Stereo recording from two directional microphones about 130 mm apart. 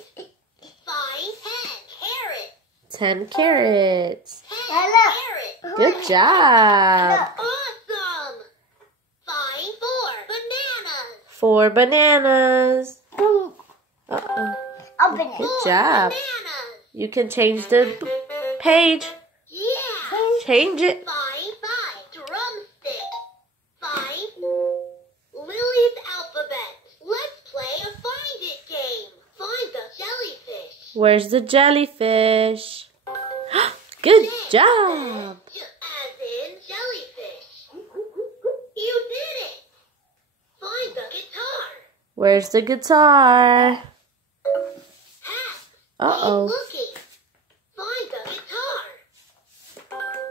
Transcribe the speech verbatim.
Find ten carrots. Ten carrots. Ten carrots. Good job. Awesome. Find four bananas. Four bananas. Uh-oh. Open it. Good job. Bananas. You can change the page. Yeah. Change it. Find five drumsticks. Find Lily's alphabet. Let's play a find it game. Find the jellyfish. Where's the jellyfish? Good Six. job. As in jellyfish. You did it. Find the guitar. Where's the guitar? Hat. Uh-oh.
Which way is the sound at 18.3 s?
15° left (ahead or behind).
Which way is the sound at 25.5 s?
25° left (ahead or behind).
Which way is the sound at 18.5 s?
5° right (ahead or behind).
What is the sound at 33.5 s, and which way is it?
Speech, 50° right (ahead or behind).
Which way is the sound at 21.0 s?
20° left (ahead or behind).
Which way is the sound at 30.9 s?
45° right (ahead or behind).